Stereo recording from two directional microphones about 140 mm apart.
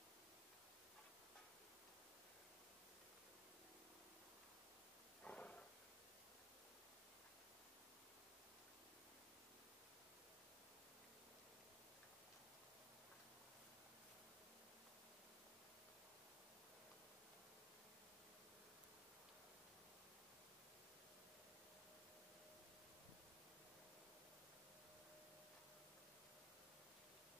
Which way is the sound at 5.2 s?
10° left (ahead or behind).